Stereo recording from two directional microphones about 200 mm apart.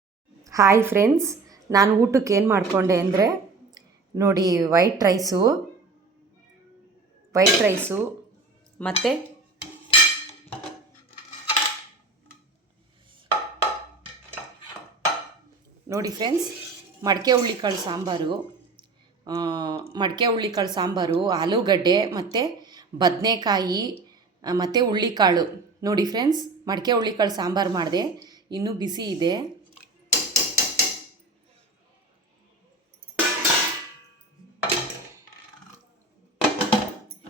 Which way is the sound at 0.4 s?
15° right (ahead or behind).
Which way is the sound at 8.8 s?
5° left (ahead or behind).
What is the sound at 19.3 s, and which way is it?
Speech, 20° right (ahead or behind).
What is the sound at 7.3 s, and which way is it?
A woman's voice, 10° right (ahead or behind).